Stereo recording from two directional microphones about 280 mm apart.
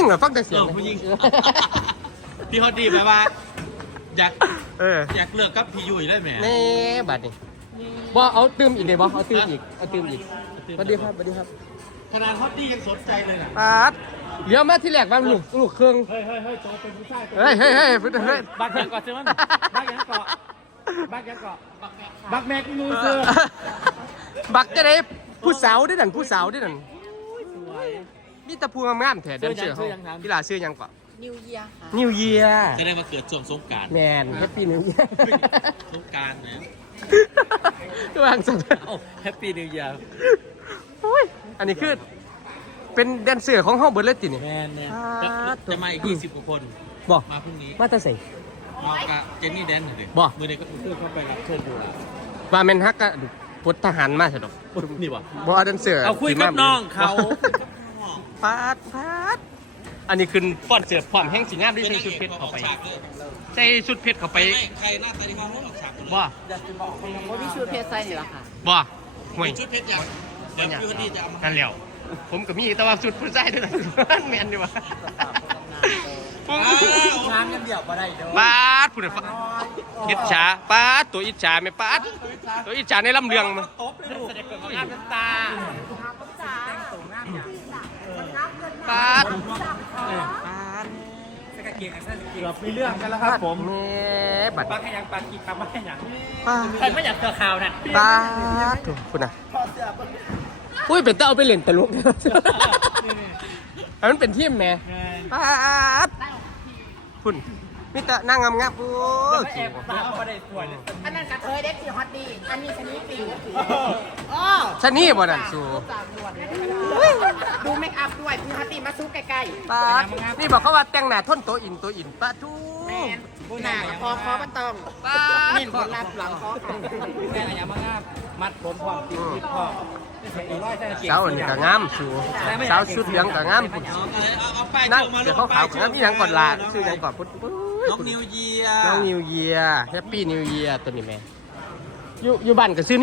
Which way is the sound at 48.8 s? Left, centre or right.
Left.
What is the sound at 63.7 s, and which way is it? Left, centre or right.
A man's voice, centre.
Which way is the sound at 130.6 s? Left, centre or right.
Centre.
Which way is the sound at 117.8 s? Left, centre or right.
Centre.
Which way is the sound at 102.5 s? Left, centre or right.
Centre.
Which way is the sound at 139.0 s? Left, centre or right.
Centre.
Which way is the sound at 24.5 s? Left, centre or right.
Centre.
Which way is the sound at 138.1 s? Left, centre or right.
Centre.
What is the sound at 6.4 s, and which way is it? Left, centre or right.
Speech, centre.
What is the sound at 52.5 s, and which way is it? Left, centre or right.
A man's voice, centre.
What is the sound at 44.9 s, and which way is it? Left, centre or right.
Speech, centre.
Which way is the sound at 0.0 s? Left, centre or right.
Centre.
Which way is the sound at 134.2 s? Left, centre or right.
Centre.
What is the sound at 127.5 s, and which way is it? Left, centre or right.
Speech, right.